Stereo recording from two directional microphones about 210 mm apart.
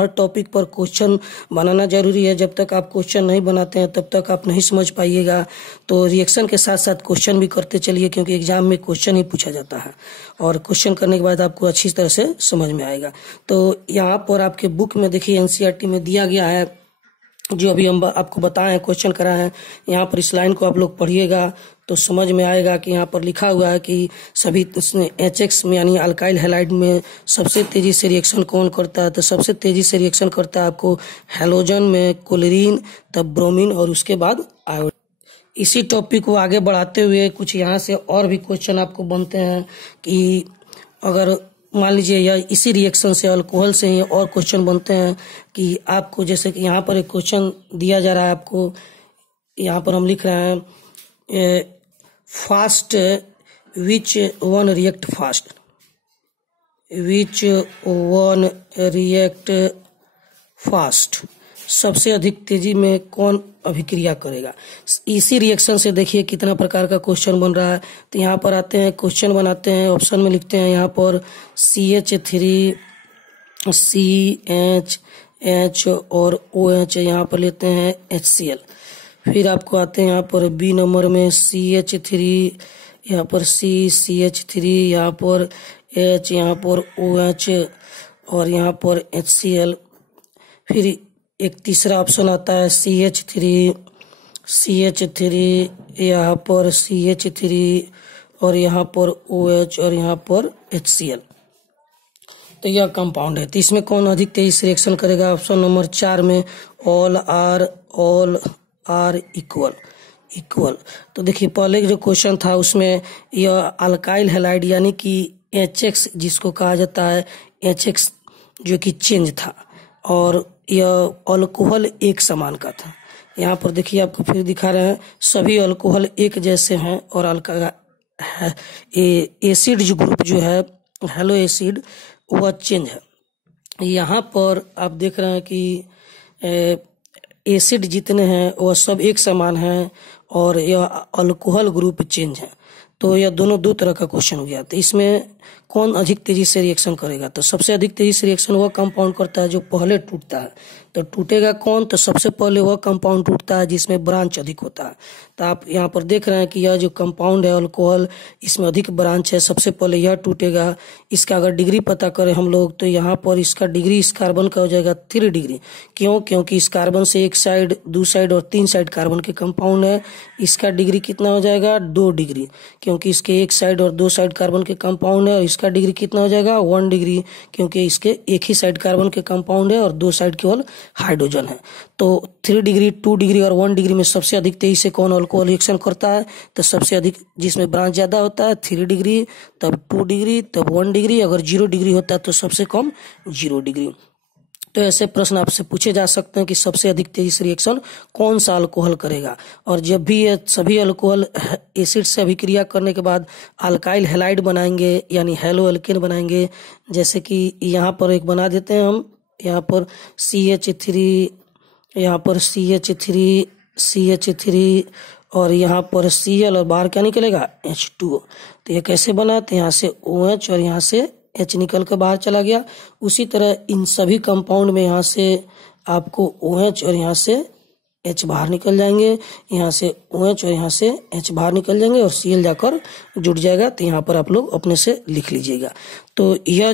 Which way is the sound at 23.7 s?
40° left (ahead or behind).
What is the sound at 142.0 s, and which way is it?
Speech, 35° left (ahead or behind).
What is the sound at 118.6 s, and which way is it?
Speech, 40° left (ahead or behind).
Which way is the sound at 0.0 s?
45° left (ahead or behind).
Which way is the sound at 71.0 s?
40° left (ahead or behind).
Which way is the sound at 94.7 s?
40° left (ahead or behind).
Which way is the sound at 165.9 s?
35° left (ahead or behind).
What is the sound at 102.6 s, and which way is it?
Speech, 25° left (ahead or behind).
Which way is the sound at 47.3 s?
30° left (ahead or behind).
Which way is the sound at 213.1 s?
35° left (ahead or behind).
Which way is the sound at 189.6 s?
40° left (ahead or behind).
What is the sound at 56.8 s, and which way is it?
Speech, 45° left (ahead or behind).